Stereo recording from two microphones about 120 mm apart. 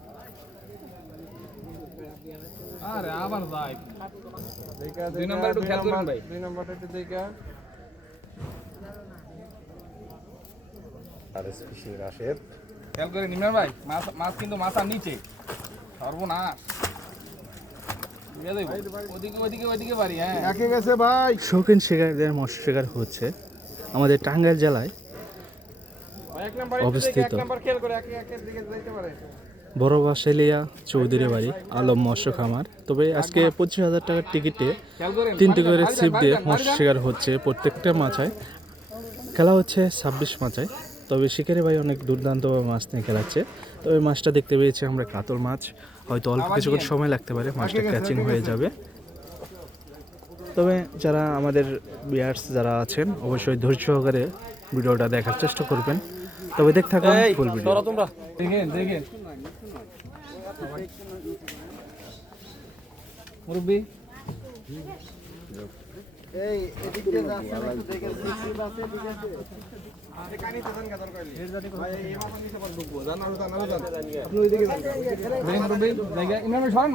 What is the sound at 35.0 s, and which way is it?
A man's voice, 30° right (ahead or behind).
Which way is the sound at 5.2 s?
10° right (ahead or behind).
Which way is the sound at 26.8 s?
40° right (ahead or behind).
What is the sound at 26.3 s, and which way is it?
Speech, 15° right (ahead or behind).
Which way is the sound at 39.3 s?
40° right (ahead or behind).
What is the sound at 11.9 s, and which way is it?
Speech, 20° right (ahead or behind).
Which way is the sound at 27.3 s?
15° right (ahead or behind).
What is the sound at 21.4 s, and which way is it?
A man's voice, 25° right (ahead or behind).